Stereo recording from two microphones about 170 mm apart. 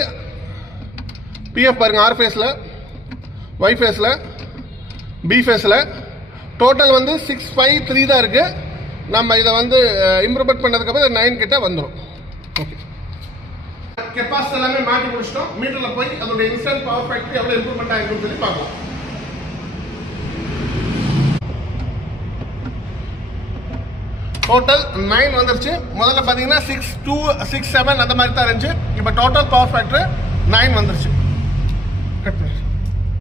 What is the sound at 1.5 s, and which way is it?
A man's voice, 20° right (ahead or behind).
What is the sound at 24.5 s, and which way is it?
A man's voice, 25° right (ahead or behind).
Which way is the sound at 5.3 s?
20° right (ahead or behind).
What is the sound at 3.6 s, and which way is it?
A man's voice, 20° right (ahead or behind).